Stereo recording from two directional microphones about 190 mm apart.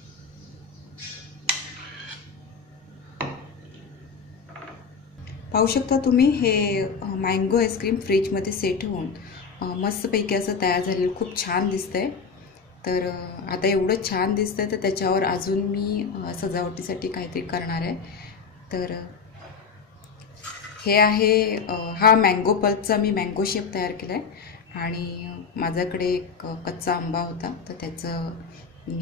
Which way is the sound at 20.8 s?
55° left (ahead or behind).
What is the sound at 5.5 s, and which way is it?
A woman's voice, 55° left (ahead or behind).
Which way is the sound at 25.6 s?
50° left (ahead or behind).